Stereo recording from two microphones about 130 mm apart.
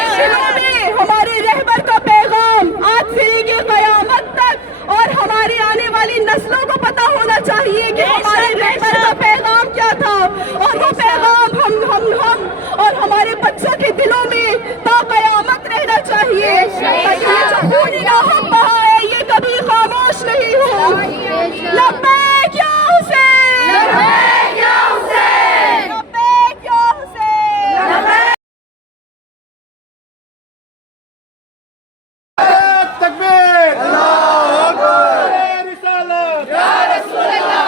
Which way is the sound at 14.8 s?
15° left (ahead or behind).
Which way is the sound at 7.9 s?
15° left (ahead or behind).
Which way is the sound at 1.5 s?
15° left (ahead or behind).